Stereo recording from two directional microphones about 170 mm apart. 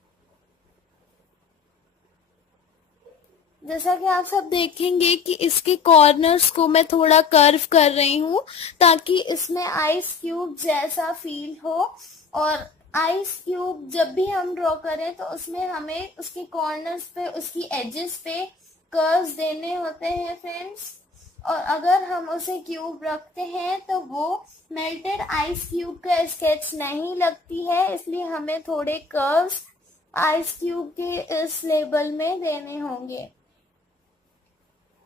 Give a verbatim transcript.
जैसा कि आप सब देखेंगे कि इसके कॉर्नर्स को मैं थोड़ा कर्व कर रही हूँ ताकि इसमें आइस क्यूब जैसा फील हो, और आइस क्यूब जब भी हम ड्रॉ करें तो उसमें हमें उसके कॉर्नर्स पे, उसकी एजेस पे कर्व्स देने होते हैं फ्रेंड्स। और अगर हम उसे क्यूब रखते हैं तो वो मेल्टेड आइस क्यूब का स्केच नहीं लगती है, इसलिए हमें थोड़े कर्व्स आइस क्यूब के इस लेबल में देने होंगे।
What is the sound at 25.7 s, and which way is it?
A woman's voice, centre (ahead or behind).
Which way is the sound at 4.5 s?
30° left (ahead or behind).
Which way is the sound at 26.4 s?
15° left (ahead or behind).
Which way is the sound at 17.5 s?
5° left (ahead or behind).